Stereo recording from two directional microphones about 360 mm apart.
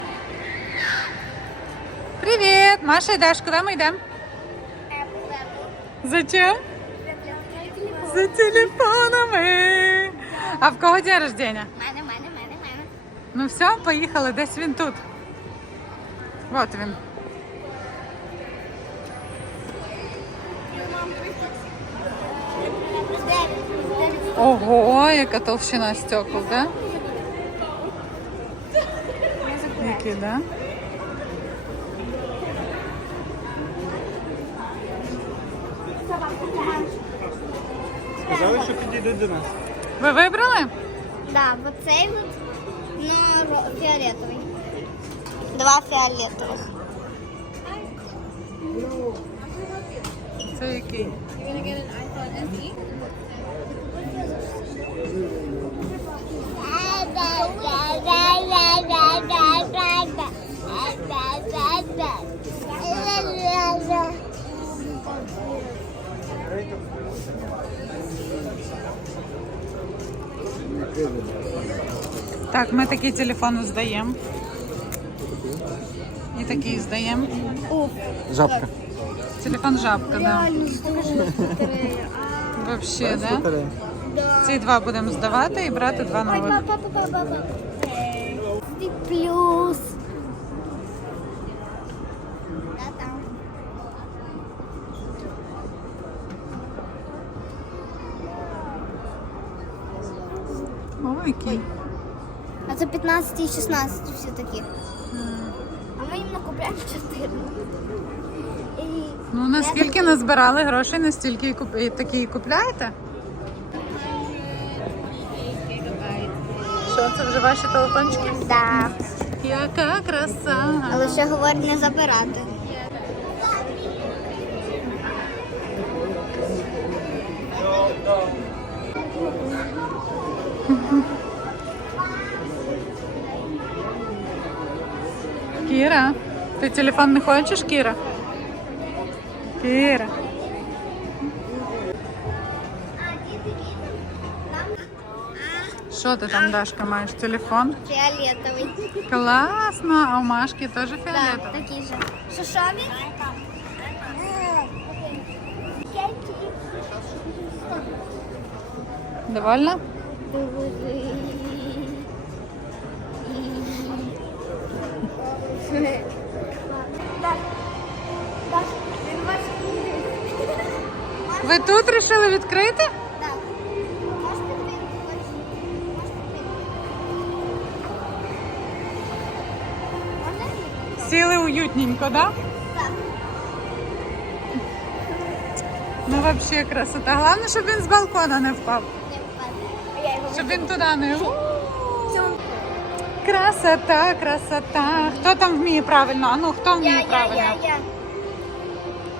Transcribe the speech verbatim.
Привіт! Маша, Даш, куди ми йдемо? Зачем? За телефонами. А в кого день рождения? Мене, мене, мене, мене. Ну все, поїхали, десь він тут. Вот він. Ого, яка толщина стекол, да? Які, да? Сказали, що підійдуть до нас. Ви вибрали? Так, да, бо цей от, ну, фіолетовий. Два фіолетових. Це який? Так, ми такі телефони здаємо. І такі здаємо. Жабка. Телефон жабка, да. Вообще, да? Ці два будемо здавати і брати два нових. Плюс. Ой, який. А це п'ятнадцять і шістнадцять всі такі. Mm. А ми їм накупляємо чотири. І... Ну, наскільки я... назбирали грошей, настільки і, куп... і такі і купляєте? Що, це вже ваші телефончики? Так. Да. Яка краса. Але ще говорять не забирати. Кіра, ти телефон не хочеш, Кіра? Кіра. Що ти там, Дашка, маєш? Телефон? Фіолетовий. Класно, а у Машки теж фіолетовий? Так, такий же. Шишові? Довольна? Ви тут вирішили відкрити? Так. Можете відкрити? Можете? Сіли уютненько, да? Так. Ну, взагалі красота. Головне, щоб він з балкона не впав. Не впаде. Щоб він туди не... Красота, красота. Хто там вміє правильно? А ну, хто вміє я, правильно? Я, я, я.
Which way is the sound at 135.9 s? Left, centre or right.
Centre.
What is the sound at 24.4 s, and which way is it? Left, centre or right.
Speech, centre.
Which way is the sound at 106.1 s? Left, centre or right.
Centre.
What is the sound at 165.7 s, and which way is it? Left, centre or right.
Chatter, left.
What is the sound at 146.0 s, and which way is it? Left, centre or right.
A woman's voice, centre.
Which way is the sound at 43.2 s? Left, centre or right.
Left.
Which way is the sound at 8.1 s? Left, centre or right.
Centre.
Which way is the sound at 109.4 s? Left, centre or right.
Centre.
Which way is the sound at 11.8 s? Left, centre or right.
Left.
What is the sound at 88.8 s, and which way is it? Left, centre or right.
Music, centre.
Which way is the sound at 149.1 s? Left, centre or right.
Centre.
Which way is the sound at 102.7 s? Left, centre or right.
Centre.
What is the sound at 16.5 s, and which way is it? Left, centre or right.
A woman's voice, centre.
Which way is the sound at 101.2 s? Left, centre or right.
Centre.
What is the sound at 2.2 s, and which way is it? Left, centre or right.
Speech, centre.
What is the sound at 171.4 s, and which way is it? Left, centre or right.
Speech, centre.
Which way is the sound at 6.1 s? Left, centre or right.
Centre.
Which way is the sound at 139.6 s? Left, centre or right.
Centre.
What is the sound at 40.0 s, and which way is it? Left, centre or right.
Speech, centre.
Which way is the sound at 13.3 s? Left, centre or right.
Centre.